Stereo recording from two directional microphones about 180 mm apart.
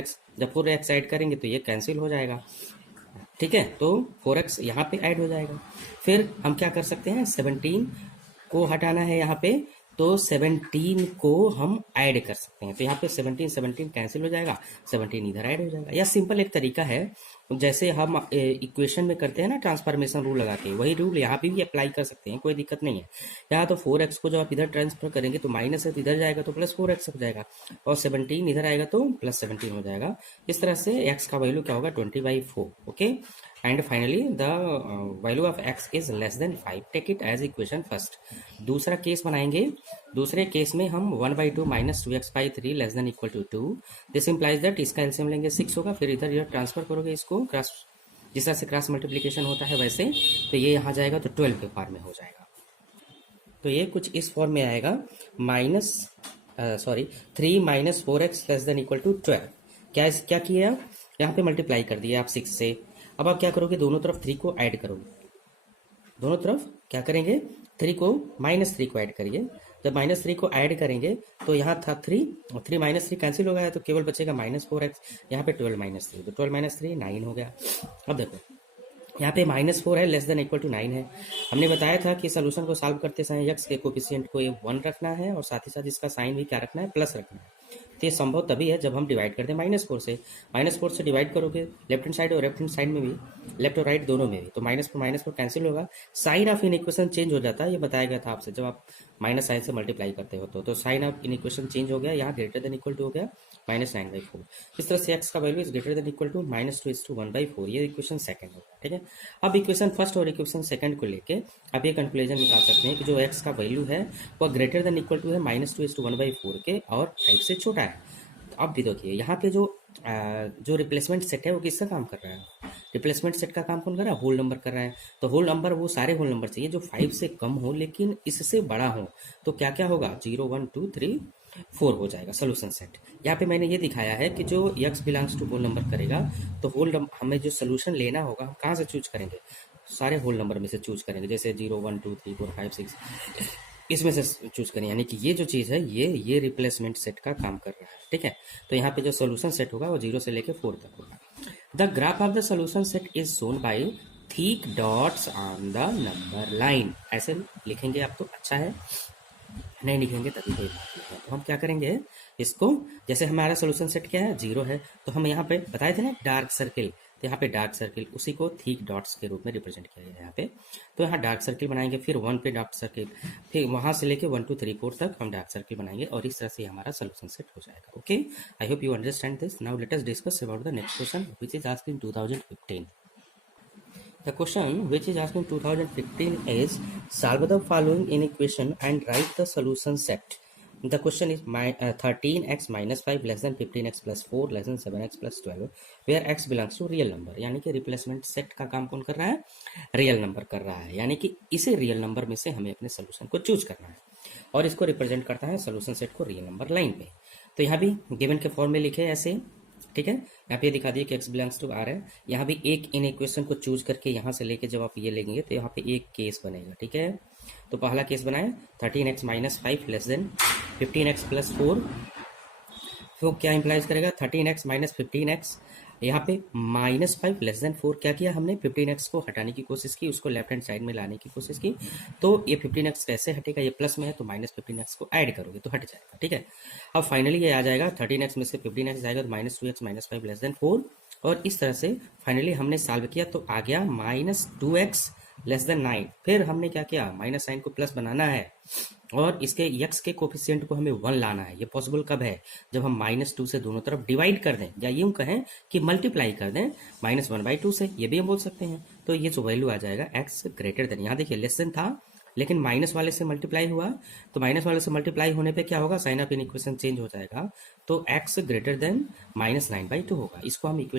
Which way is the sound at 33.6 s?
45° right (ahead or behind).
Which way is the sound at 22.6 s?
40° right (ahead or behind).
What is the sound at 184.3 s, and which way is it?
Speech, 35° right (ahead or behind).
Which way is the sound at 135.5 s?
45° right (ahead or behind).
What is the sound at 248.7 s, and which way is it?
Speech, 40° right (ahead or behind).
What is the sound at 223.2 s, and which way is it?
Speech, 45° right (ahead or behind).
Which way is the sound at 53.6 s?
40° right (ahead or behind).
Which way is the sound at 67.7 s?
45° right (ahead or behind).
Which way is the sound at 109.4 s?
40° right (ahead or behind).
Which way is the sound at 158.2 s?
40° right (ahead or behind).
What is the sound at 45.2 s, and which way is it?
Speech, 45° right (ahead or behind).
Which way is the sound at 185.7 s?
50° right (ahead or behind).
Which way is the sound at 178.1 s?
45° right (ahead or behind).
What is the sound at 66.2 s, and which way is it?
Speech, 45° right (ahead or behind).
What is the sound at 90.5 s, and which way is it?
Speech, 40° right (ahead or behind).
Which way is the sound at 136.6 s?
45° right (ahead or behind).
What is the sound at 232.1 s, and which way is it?
Speech, 45° right (ahead or behind).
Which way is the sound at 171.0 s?
40° right (ahead or behind).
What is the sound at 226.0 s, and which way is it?
Speech, 45° right (ahead or behind).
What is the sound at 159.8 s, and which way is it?
Speech, 40° right (ahead or behind).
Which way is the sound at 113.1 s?
45° right (ahead or behind).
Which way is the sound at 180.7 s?
40° right (ahead or behind).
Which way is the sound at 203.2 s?
40° right (ahead or behind).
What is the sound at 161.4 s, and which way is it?
Speech, 40° right (ahead or behind).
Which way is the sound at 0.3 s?
45° right (ahead or behind).